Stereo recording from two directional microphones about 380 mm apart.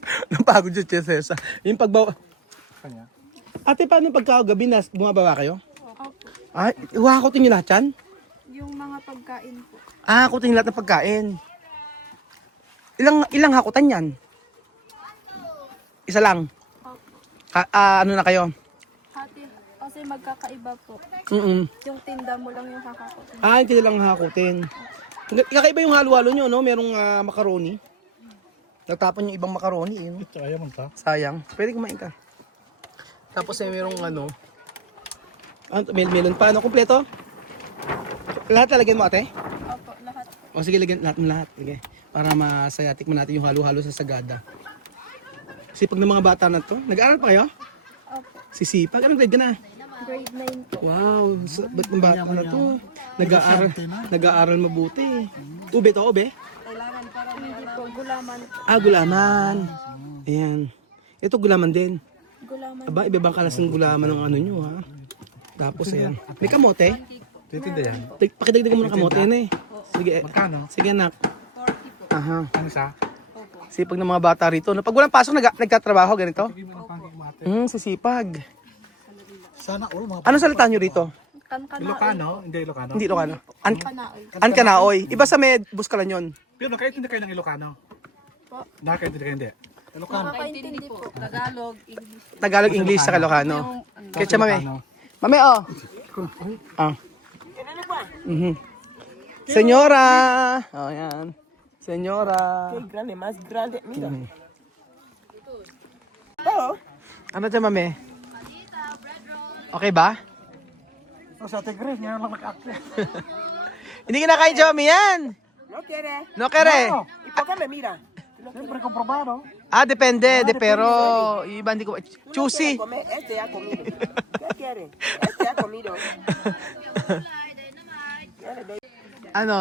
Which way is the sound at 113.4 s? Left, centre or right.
Right.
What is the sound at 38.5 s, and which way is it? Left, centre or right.
Speech, centre.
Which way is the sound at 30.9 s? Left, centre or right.
Centre.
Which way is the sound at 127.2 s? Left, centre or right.
Right.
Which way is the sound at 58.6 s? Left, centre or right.
Centre.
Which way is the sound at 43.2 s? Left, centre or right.
Right.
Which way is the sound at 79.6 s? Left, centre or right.
Centre.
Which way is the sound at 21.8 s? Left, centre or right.
Centre.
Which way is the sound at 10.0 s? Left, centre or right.
Centre.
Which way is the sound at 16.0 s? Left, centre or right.
Centre.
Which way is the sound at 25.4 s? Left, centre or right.
Centre.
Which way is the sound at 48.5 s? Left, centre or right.
Right.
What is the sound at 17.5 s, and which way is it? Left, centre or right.
Speech, centre.